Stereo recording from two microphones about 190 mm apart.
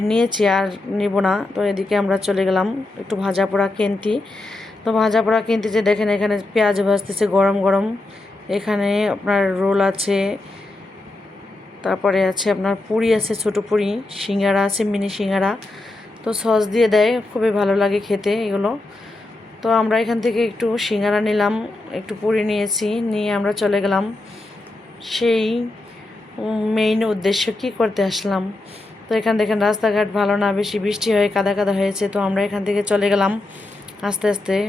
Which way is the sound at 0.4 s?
Centre (ahead or behind).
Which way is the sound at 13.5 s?
Centre (ahead or behind).